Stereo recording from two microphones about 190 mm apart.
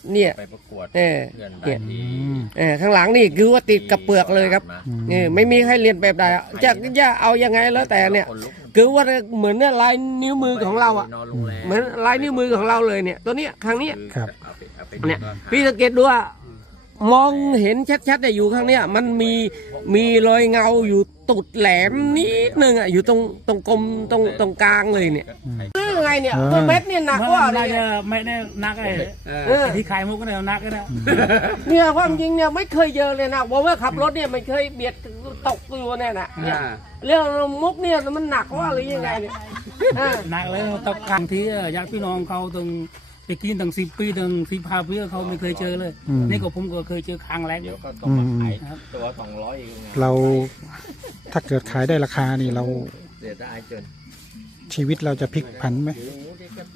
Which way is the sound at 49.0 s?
45° right (ahead or behind).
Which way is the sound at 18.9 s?
50° right (ahead or behind).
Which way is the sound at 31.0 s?
55° right (ahead or behind).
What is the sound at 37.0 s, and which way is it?
Speech, 10° left (ahead or behind).